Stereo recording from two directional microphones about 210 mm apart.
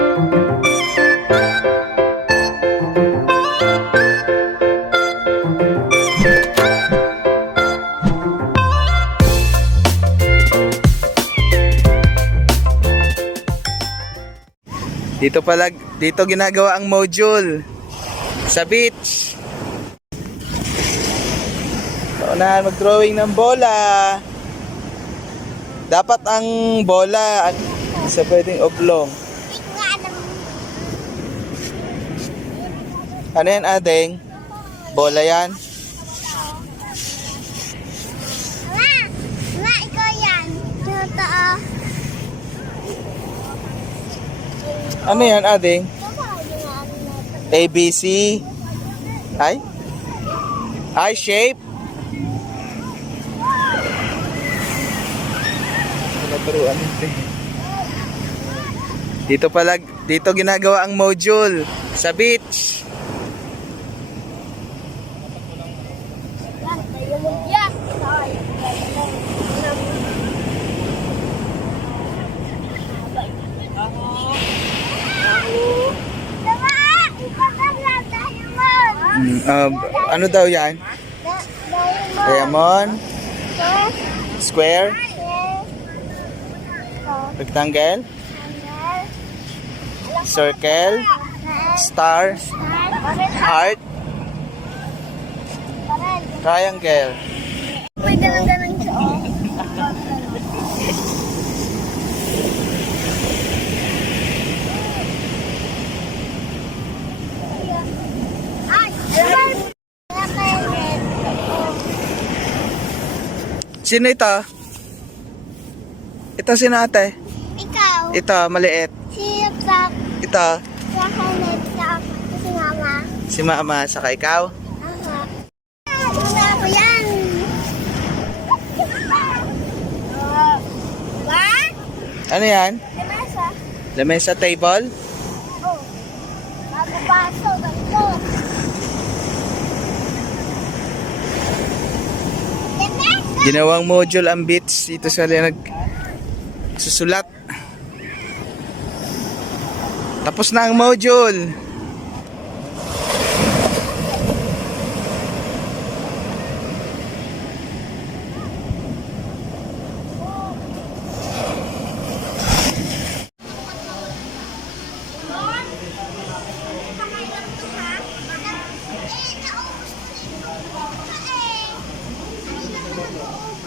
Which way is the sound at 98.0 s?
55° right (ahead or behind).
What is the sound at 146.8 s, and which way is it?
Speech, centre (ahead or behind).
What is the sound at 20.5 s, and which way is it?
Boat, 55° right (ahead or behind).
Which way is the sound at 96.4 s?
Centre (ahead or behind).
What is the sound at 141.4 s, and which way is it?
Waves, 45° left (ahead or behind).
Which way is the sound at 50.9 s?
5° right (ahead or behind).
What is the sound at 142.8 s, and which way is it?
Children playing, 30° left (ahead or behind).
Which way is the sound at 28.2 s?
10° left (ahead or behind).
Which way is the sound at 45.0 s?
5° right (ahead or behind).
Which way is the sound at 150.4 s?
15° right (ahead or behind).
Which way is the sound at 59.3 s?
10° right (ahead or behind).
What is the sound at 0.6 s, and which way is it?
Music, centre (ahead or behind).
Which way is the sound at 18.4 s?
10° right (ahead or behind).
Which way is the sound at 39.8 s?
55° right (ahead or behind).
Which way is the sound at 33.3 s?
Centre (ahead or behind).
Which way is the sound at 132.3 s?
10° right (ahead or behind).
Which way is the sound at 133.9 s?
5° right (ahead or behind).